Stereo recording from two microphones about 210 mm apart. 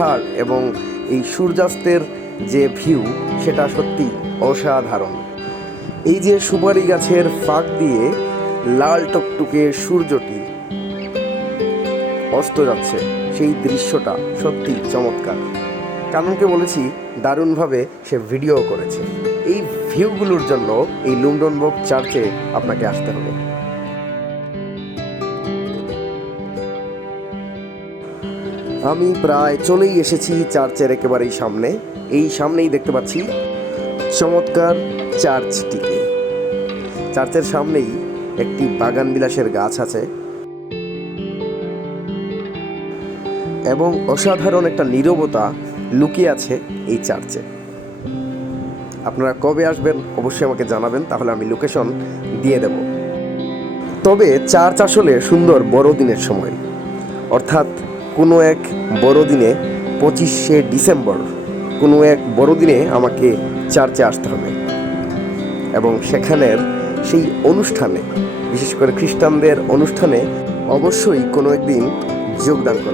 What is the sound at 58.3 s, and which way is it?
Speech, 10° right (ahead or behind).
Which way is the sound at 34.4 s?
20° right (ahead or behind).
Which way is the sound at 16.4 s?
5° right (ahead or behind).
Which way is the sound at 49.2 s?
10° right (ahead or behind).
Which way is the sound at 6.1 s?
15° right (ahead or behind).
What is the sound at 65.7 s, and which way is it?
Speech, 10° right (ahead or behind).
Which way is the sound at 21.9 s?
5° right (ahead or behind).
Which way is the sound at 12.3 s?
5° right (ahead or behind).